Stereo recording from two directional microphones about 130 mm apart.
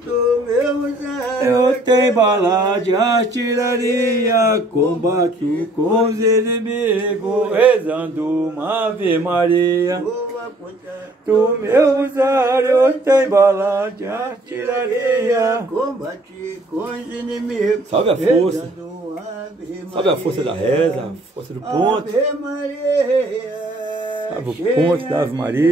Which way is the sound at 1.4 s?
30° right (ahead or behind).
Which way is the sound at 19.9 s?
45° right (ahead or behind).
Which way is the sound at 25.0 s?
20° right (ahead or behind).